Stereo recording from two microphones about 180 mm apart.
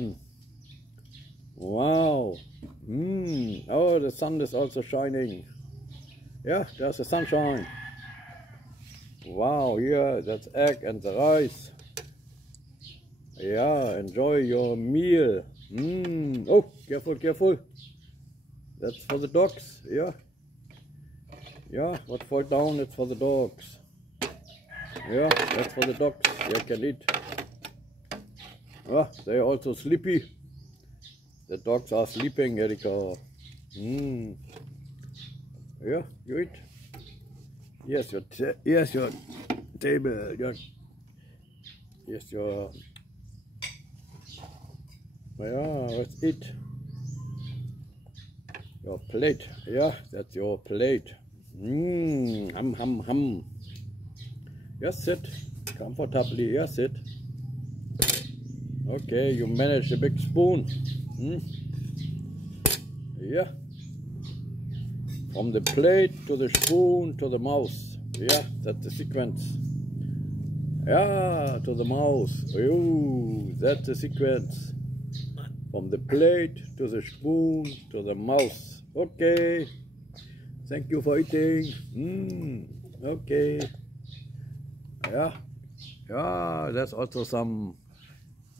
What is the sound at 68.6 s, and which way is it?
Speech, 45° left (ahead or behind).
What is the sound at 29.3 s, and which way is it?
Speech, 35° left (ahead or behind).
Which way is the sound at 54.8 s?
35° left (ahead or behind).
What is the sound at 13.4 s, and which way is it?
Speech, 50° left (ahead or behind).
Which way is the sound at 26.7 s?
30° left (ahead or behind).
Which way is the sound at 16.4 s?
45° left (ahead or behind).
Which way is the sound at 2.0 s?
35° left (ahead or behind).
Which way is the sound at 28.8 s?
50° left (ahead or behind).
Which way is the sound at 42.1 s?
25° left (ahead or behind).